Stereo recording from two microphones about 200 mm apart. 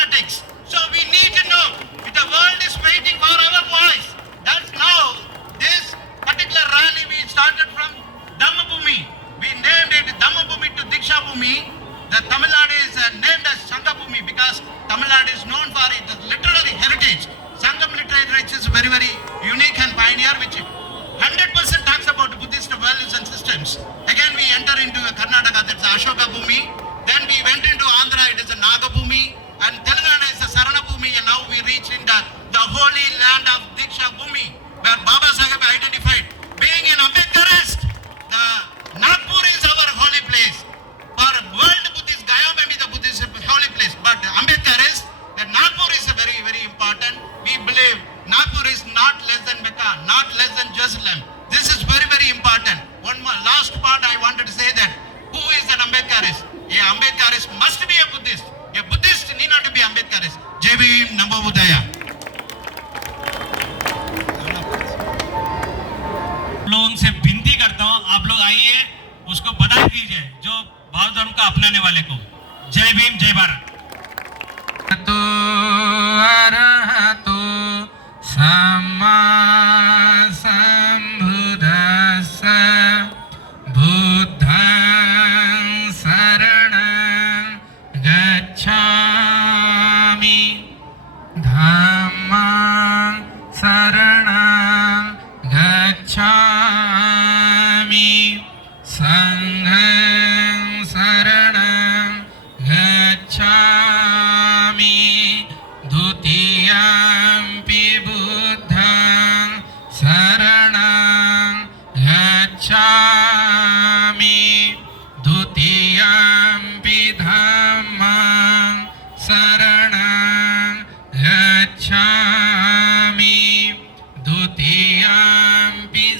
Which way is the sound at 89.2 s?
40° right (ahead or behind).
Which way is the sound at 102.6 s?
55° right (ahead or behind).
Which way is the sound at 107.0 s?
45° right (ahead or behind).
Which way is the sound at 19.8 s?
15° right (ahead or behind).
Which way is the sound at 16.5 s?
15° right (ahead or behind).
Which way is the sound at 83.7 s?
55° right (ahead or behind).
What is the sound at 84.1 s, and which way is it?
Mantra, 55° right (ahead or behind).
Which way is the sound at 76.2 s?
10° right (ahead or behind).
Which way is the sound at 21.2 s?
35° right (ahead or behind).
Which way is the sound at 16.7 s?
35° right (ahead or behind).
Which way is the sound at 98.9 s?
45° right (ahead or behind).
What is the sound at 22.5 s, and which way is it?
Vehicle, 35° right (ahead or behind).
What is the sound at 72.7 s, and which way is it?
A man's voice, 35° right (ahead or behind).